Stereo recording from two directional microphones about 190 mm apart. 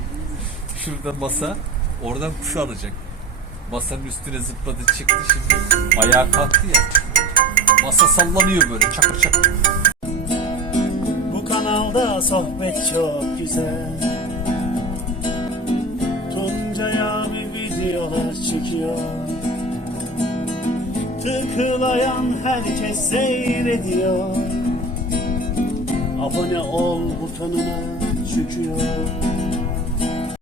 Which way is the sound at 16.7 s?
20° left (ahead or behind).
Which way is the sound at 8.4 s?
50° right (ahead or behind).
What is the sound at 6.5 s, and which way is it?
Music, 45° right (ahead or behind).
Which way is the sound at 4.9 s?
50° right (ahead or behind).